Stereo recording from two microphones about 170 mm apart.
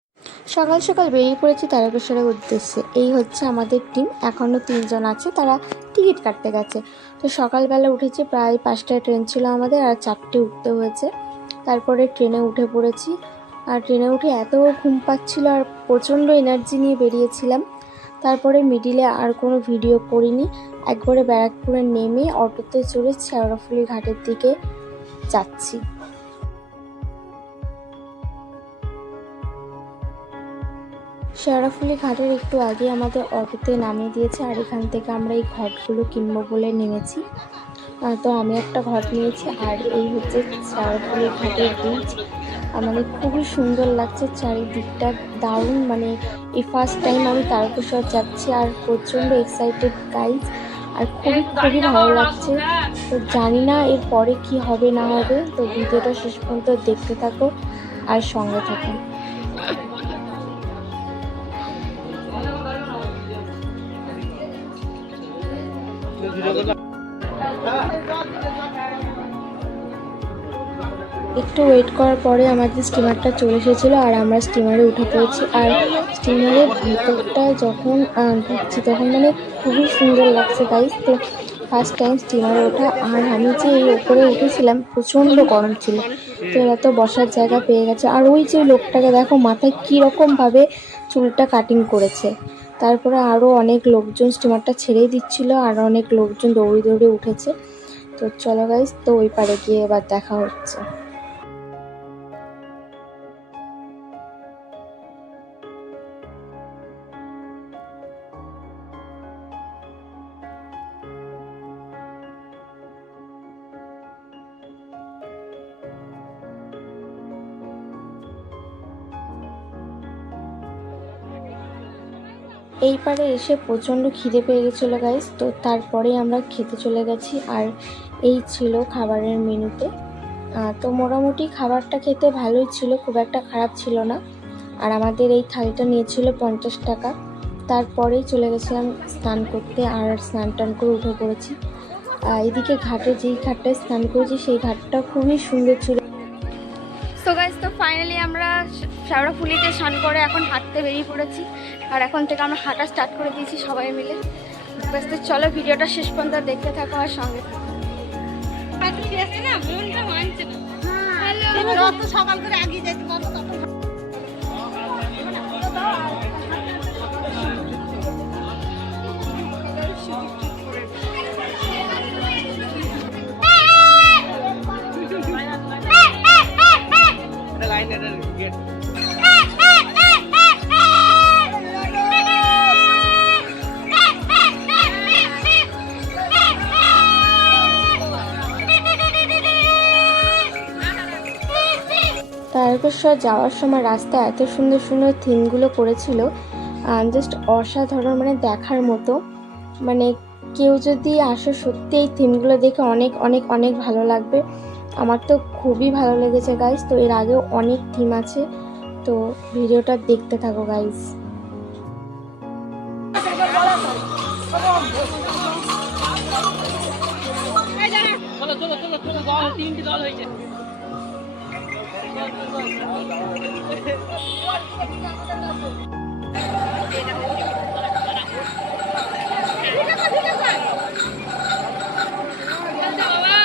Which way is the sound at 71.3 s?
5° right (ahead or behind).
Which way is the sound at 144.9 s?
5° right (ahead or behind).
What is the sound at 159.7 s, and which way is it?
Music, 50° right (ahead or behind).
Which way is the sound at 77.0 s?
15° right (ahead or behind).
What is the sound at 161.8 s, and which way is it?
Speech, 90° right.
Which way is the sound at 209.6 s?
20° right (ahead or behind).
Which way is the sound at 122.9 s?
Centre (ahead or behind).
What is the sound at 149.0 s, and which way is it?
A woman's voice, centre (ahead or behind).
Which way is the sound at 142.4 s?
Centre (ahead or behind).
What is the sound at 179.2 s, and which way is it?
Music, 5° right (ahead or behind).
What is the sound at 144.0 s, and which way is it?
A woman's voice, 5° left (ahead or behind).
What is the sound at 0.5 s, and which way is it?
A woman's voice, 35° right (ahead or behind).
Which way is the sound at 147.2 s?
5° left (ahead or behind).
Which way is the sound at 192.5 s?
25° right (ahead or behind).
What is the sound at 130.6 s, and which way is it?
A woman's voice, centre (ahead or behind).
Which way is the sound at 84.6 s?
15° right (ahead or behind).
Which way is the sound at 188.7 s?
15° left (ahead or behind).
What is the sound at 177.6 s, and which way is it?
Music, 20° left (ahead or behind).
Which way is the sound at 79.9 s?
15° right (ahead or behind).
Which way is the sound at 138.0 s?
Centre (ahead or behind).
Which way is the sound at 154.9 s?
5° left (ahead or behind).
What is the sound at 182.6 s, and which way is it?
Music, 10° left (ahead or behind).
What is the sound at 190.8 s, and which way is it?
Music, centre (ahead or behind).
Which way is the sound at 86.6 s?
15° right (ahead or behind).